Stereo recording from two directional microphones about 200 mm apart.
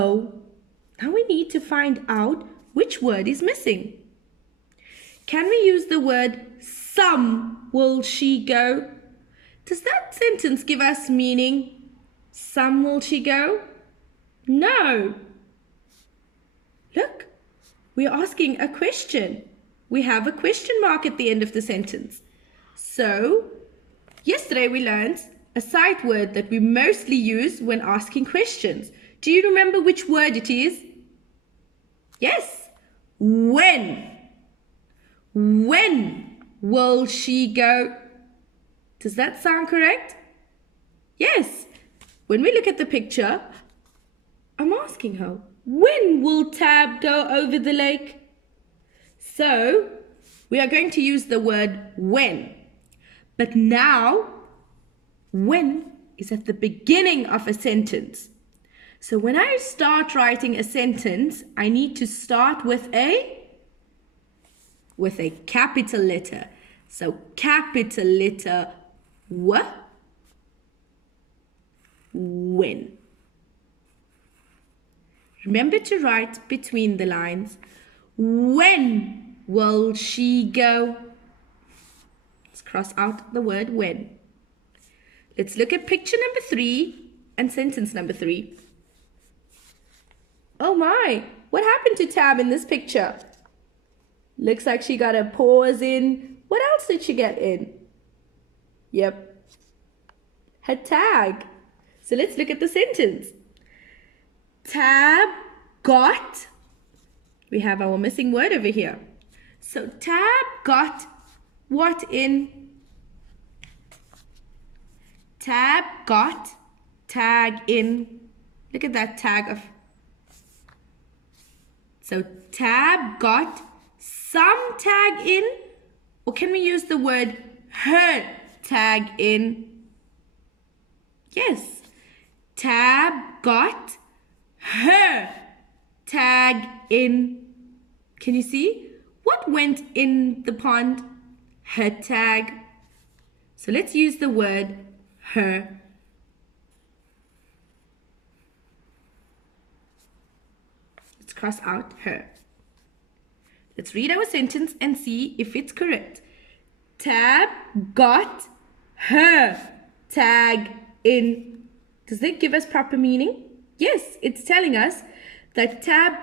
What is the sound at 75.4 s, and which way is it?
Speech, 50° right (ahead or behind).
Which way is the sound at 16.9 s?
50° right (ahead or behind).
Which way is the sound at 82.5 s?
55° right (ahead or behind).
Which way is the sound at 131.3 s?
55° right (ahead or behind).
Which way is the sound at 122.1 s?
55° right (ahead or behind).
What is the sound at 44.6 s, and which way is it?
A woman's voice, 50° right (ahead or behind).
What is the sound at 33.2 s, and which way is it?
A woman's voice, 50° right (ahead or behind).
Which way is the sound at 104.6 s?
50° right (ahead or behind).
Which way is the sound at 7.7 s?
55° right (ahead or behind).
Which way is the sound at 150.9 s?
50° right (ahead or behind).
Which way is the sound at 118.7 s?
50° right (ahead or behind).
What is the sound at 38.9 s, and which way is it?
A woman's voice, 50° right (ahead or behind).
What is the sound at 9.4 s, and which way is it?
A woman's voice, 50° right (ahead or behind).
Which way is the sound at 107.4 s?
50° right (ahead or behind).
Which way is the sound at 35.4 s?
50° right (ahead or behind).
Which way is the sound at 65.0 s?
50° right (ahead or behind).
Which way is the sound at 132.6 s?
55° right (ahead or behind).